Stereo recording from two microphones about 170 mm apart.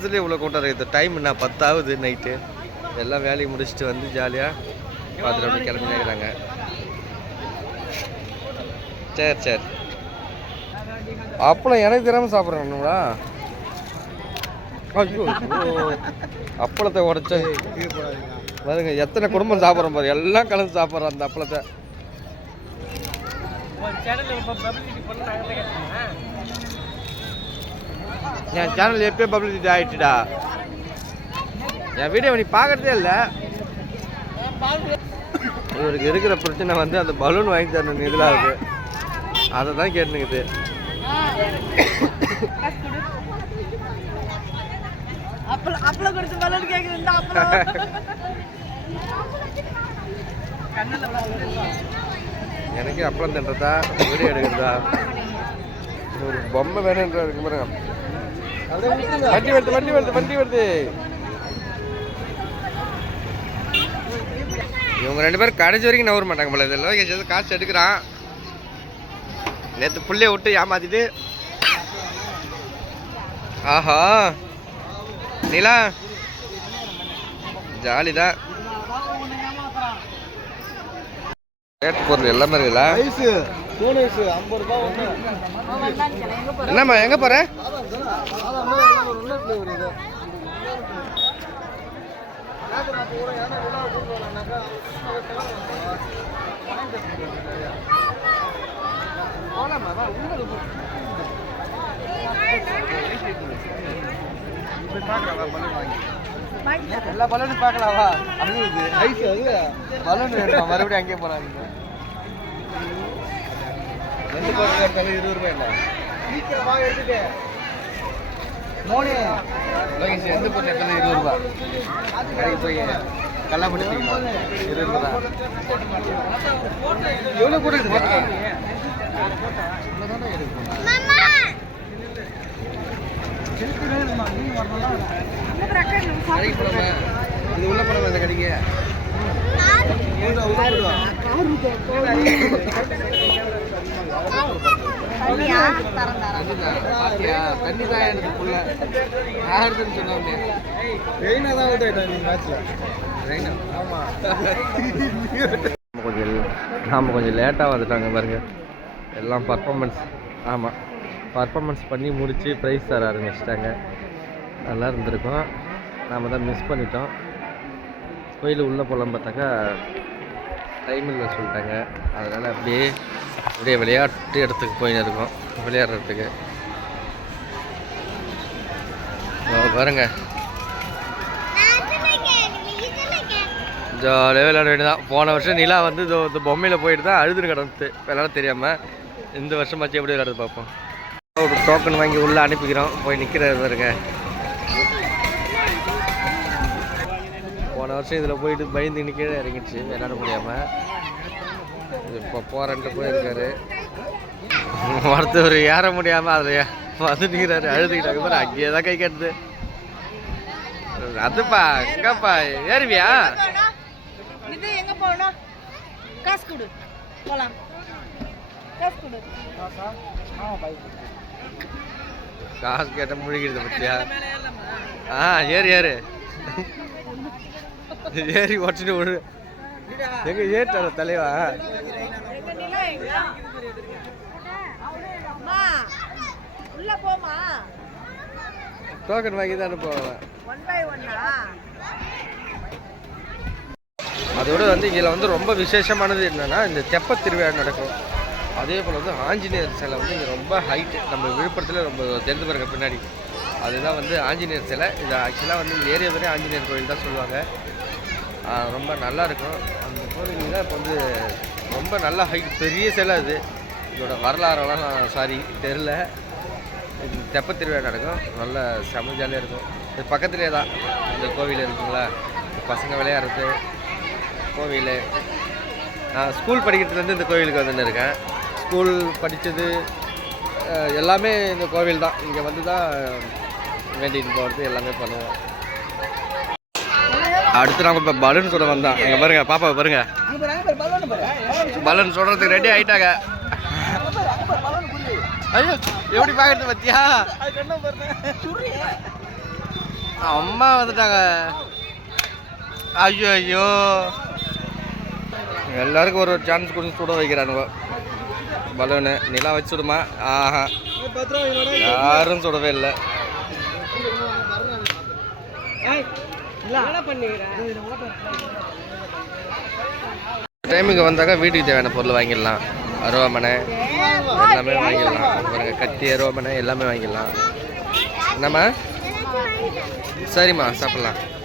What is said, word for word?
இதுலேயே இவ்வளோ கூட்டம் இருக்குது. டைம் என்ன பத்தாவது நைட்டு. எல்லாம் வேலையை முடிச்சுட்டு வந்து ஜாலியாக பார்த்துட்டு அப்படி கிளம்பி நினைக்கிறாங்க. சரி சரி அப்பளம் எனக்கு தெரியாமல் சாப்பிட்றேன்னுங்களா? ஐயோ அப்பளத்தை உடச்ச பாருங்க, எத்தனை குடும்பம் சாப்பிட்றோம் பாரு, எல்லாம் கலந்து சாப்பிட்றோம் அந்த அப்பளத்தை. என் சேனல் எப்போ பப்ளிசிட்டி ஆகிட்டுடா, என் வீடியோ நீ பார்க்குறதே இல்லை. இவருக்கு இருக்கிற பிரச்சனை வந்து அந்த பலூன் வாங்கி தரணும் இதெல்லாம் இருக்குது, அதை தான் கேட்டுனுக்குது. எனக்கு அப்பளம் தின்றதா வீடியோ எடுக்கிறதா ஒரு பொம்மை வேணுன்ற இருக்கு பாருங்க. வண்டி வருது வண்டி வருது வண்டி வருது. இவங்க ரெண்டு பேரும் கடைசி வரைக்கும் நவர மாட்டாங்க போல. இதில் காசு எடுக்கிறான். நேற்று புள்ளைய விட்டு ஏமாத்திட்டு ஆஹா நீலா ஜாலி தான். ரேட் பொருள் எல்லாமே இருக்குல்ல. என்னம்மா எங்கே போகிற? எல்லா பலூனும் பார்க்கலாவா? பலூன் வேணுமா? மறுபடியும் அங்கேயே போறாங்க. ரெண்டு பக்கம் எடுத்தாலும் இருபது ரூபாய் இல்லை. சீக்கிரமா எடுத்துட்டு மோனே லோகேஷ் எந்த பொருள் எடுத்தாலும் இருபது ரூபா. கடைக்கு போய் கல்லா பண்ணிக்கலாம் இருபது ரூபா தான். எவ்வளோ கூட இருக்கு? இது உள்ள போனோம் அந்த கடைக்கு. தண்ணி தான் எடுத்துக்குள்ள யாருன்னு சொன்னாங்க. கொஞ்சம் நாம் கொஞ்சம் லேட்டாக வந்துட்டாங்க பாருங்க. எல்லாம் பர்ஃபார்மன்ஸ் ஆமாம் பர்ஃபார்மன்ஸ் பண்ணி முடித்து ப்ரைஸ் தர ஆரம்பிச்சிட்டாங்க. நல்லா இருந்திருக்கும், நாம் தான் மிஸ் பண்ணிட்டோம். கோயில் உள்ளே போகலாம் பார்த்தாக்கா டைம் இல்லை சொல்லிட்டாங்க. அதனால் அப்படியே அப்படியே விளையாட்டு இடத்துக்கு போயின்னு இருக்கோம், விளையாடுறதுக்கு. பாருங்க ஜாலியாக விளையாட வேண்டியதான். போன வருஷம் நிலா வந்து இந்த பொம்மையில் போயிட்டு தான் அழுதுன்னு கிடந்து விளையாட தெரியாமல். இந்த வருஷமாச்சு எப்படி விளையாடுறது பார்ப்போம். ஒரு டோக்கன் வாங்கி உள்ளே அனுப்பிக்கிறோம், போய் நிற்கிறாரு பாருங்க. போன வருஷம் இதில் போயிட்டு பயந்து நிற்கவே இறங்கிடுச்சு விளையாட முடியாமல். இப்போ போகிறன்ட்டு போயிருக்காரு. ஒருத்தர் ஏற முடியாமல் அதில் வந்து நிற்கிறாரு, அழுதுக்கிட்டாங்க பாரு. அங்கேயே தான் கை கட்டுது. அதுப்பா எங்கப்பா ஏறுவியா? எங்க போகணும்? காசு கொடு போலாம். காசு கேட்ட முழுகிடுது பத்தியா? ஆ ஏறு ஏறு ஏறி ஒட்டிட்டு விடு. எங்க ஏற்ற தலைவா டோக்கன் வாங்கி தானே போவேன். அதோடு வந்து இதில் வந்து ரொம்ப விசேஷமானது என்னென்னா இந்த தெப்பத் திருவிழா நடக்கும். அதே போல் வந்து ஆஞ்சநேயர் சிலை வந்து இங்கே ரொம்ப ஹைட்டு, நம்ம விழுப்புரத்தில் ரொம்ப தெரிந்து பாருங்க பின்னாடி. அதுதான் வந்து ஆஞ்சநேயர் சிலை. இது ஆக்சுவலாக வந்து இந்த ஏரியா வரையும் ஆஞ்சநேயர் கோயில் தான் சொல்லுவாங்க. ரொம்ப நல்லாயிருக்கும் அந்த கோயில் தான். இப்போ வந்து ரொம்ப நல்லா ஹைட் பெரிய சிலை. அது இதோட வரலாறெல்லாம் நான் சாரி தெரில. இது தெப்பத் திருவிழா நடக்கும், நல்ல செம ஜாலியாக இருக்கும். இது பக்கத்துலேயே தான் இந்த கோவில் இருக்குங்களா, பசங்க விளையாடுறது கோவில். நான் ஸ்கூல் படிக்கிறதுலேருந்து இந்த கோவிலுக்கு வந்துன்னு இருக்கேன். ஸ்கூல் படித்தது எல்லாமே இந்த கோவில் தான். இங்கே வந்து தான் வேண்டிட்டு போகிறது எல்லாமே பண்ணுவோம். அடுத்து நம்ம இப்போ பலூன் சுட வந்தோம். இங்கே பாருங்க பாப்பா பாருங்க, பலூன் சுடுறதுக்கு ரெடி ஆகிட்டாங்க. ஐயோ எப்படி பார்க்கறது பத்தியா? அம்மா வந்துட்டாங்க. ஐயோ ஐயோ எல்லாருக்கும் ஒரு சான்ஸ் கொடுத்து சுட வைக்கிறானுங்க பலூனு. நிலா வச்சு சுடுமா? ஆஹா யாரும் சுடவே இல்லை. டைமுக்கு வந்தாக்கா வீட்டுக்கு தேவையான பொருள் வாங்கிடலாம். அருவாமனை எல்லாமே வாங்கிடலாம். பாருங்க கத்தி அருவாமனை எல்லாமே வாங்கிடலாம். என்னம்மா? சரிம்மா சாப்பிட்லாம்.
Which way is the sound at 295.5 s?
30° left (ahead or behind).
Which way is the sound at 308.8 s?
10° right (ahead or behind).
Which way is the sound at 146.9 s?
25° left (ahead or behind).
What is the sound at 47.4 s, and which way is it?
Speech, 10° right (ahead or behind).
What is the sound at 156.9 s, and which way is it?
Speech, 20° right (ahead or behind).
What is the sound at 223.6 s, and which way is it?
Speech, 75° left (ahead or behind).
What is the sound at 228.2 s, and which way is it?
Speech, 20° right (ahead or behind).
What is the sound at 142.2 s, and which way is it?
Speech, 60° left (ahead or behind).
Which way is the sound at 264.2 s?
5° right (ahead or behind).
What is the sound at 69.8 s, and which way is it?
Speech, centre (ahead or behind).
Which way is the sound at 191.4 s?
10° left (ahead or behind).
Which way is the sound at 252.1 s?
5° right (ahead or behind).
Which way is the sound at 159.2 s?
20° right (ahead or behind).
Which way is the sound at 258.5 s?
5° right (ahead or behind).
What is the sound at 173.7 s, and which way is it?
Speech, 5° right (ahead or behind).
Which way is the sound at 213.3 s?
90° left.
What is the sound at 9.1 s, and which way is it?
Speech, centre (ahead or behind).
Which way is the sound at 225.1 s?
5° left (ahead or behind).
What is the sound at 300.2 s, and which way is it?
Speech, 30° left (ahead or behind).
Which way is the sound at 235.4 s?
35° right (ahead or behind).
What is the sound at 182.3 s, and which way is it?
Children playing, 45° left (ahead or behind).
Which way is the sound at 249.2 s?
5° right (ahead or behind).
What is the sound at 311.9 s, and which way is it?
Speech, 10° left (ahead or behind).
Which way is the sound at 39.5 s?
10° right (ahead or behind).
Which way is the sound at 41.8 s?
55° right (ahead or behind).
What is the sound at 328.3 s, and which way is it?
Speech, 20° left (ahead or behind).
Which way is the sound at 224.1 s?
90° left.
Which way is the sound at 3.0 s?
25° right (ahead or behind).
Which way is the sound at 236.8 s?
35° right (ahead or behind).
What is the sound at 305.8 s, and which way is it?
Speech, 10° left (ahead or behind).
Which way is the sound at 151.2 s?
70° left (ahead or behind).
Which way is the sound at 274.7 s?
5° right (ahead or behind).